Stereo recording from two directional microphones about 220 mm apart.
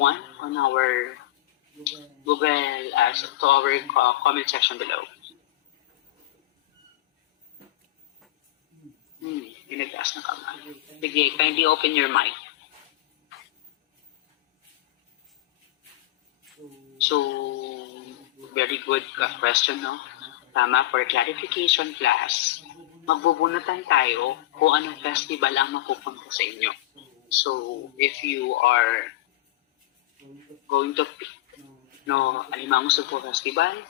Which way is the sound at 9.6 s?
55° left (ahead or behind).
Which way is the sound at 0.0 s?
55° left (ahead or behind).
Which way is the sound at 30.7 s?
55° left (ahead or behind).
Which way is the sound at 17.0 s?
55° left (ahead or behind).